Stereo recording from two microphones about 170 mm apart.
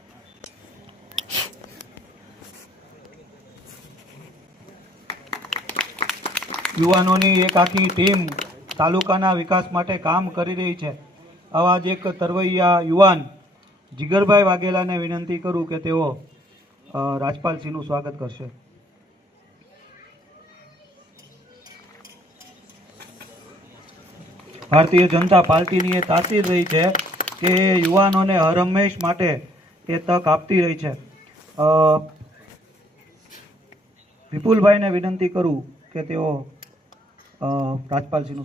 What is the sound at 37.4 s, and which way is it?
Speech, 30° right (ahead or behind).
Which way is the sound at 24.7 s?
35° right (ahead or behind).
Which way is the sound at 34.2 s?
30° right (ahead or behind).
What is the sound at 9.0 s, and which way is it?
A man's voice, 25° right (ahead or behind).